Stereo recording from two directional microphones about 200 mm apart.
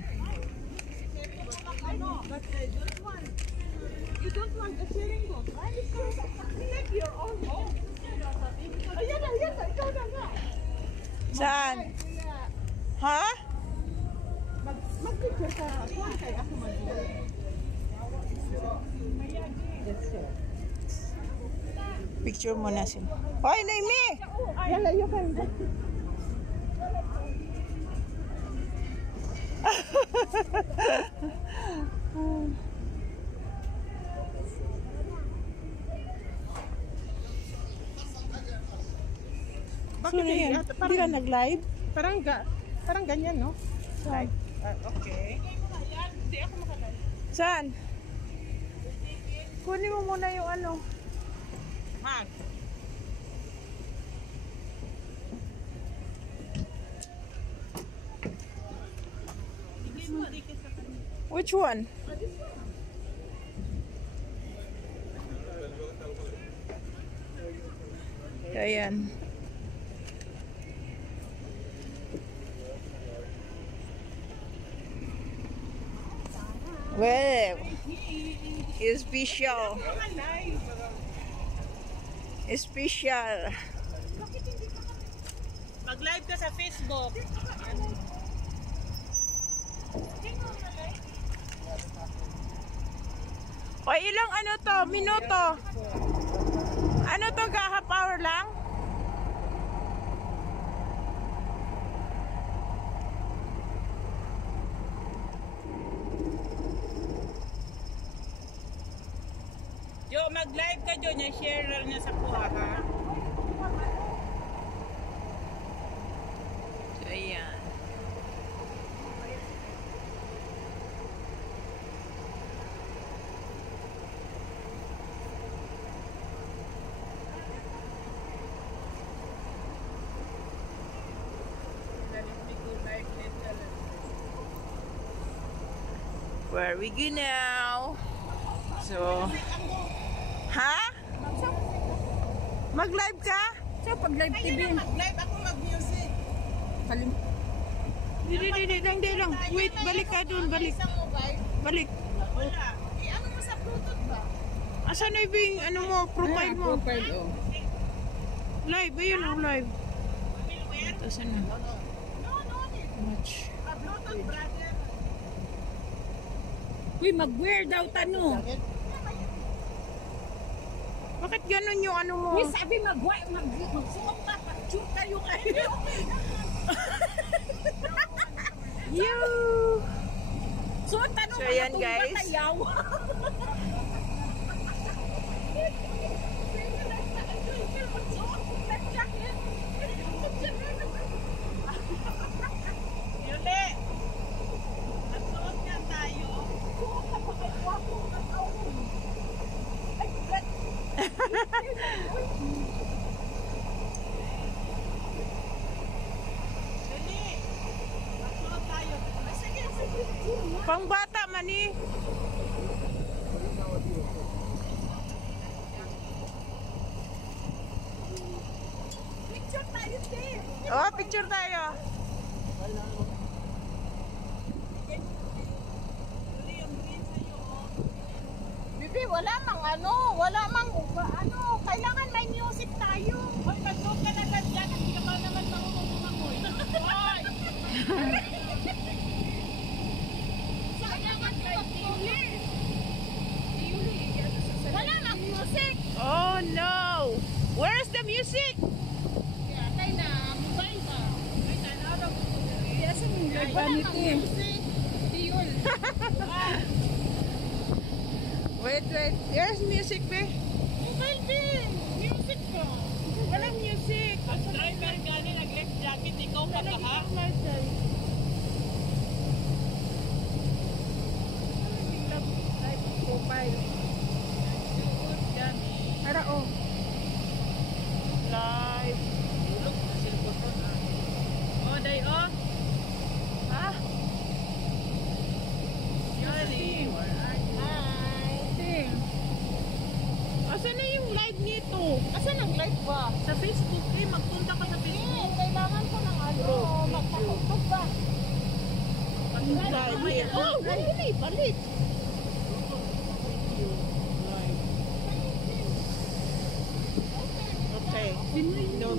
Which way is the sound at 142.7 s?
15° left (ahead or behind).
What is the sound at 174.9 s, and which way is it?
Speech, 70° left (ahead or behind).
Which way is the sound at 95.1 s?
25° left (ahead or behind).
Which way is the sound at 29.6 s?
5° left (ahead or behind).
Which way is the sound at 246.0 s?
5° left (ahead or behind).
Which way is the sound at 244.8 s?
55° right (ahead or behind).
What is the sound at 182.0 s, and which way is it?
Speech, 65° left (ahead or behind).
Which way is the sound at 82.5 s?
5° left (ahead or behind).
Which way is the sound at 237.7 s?
10° left (ahead or behind).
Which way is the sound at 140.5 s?
15° left (ahead or behind).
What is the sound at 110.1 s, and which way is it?
Speech, 60° left (ahead or behind).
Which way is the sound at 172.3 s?
65° left (ahead or behind).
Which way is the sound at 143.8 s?
75° left (ahead or behind).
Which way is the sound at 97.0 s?
10° left (ahead or behind).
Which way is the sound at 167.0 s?
70° left (ahead or behind).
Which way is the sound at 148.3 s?
35° left (ahead or behind).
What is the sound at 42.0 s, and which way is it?
A woman's voice, 70° left (ahead or behind).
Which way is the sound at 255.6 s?
10° left (ahead or behind).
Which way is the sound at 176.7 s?
80° left.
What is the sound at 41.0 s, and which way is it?
A woman's voice, 25° left (ahead or behind).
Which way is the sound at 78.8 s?
Centre (ahead or behind).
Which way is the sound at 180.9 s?
75° left (ahead or behind).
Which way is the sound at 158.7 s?
35° left (ahead or behind).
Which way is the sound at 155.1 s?
35° left (ahead or behind).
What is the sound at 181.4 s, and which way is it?
Speech, centre (ahead or behind).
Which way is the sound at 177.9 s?
65° left (ahead or behind).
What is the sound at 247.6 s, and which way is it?
Vehicle, 5° left (ahead or behind).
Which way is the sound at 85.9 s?
85° left.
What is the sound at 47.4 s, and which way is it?
Speech, 5° left (ahead or behind).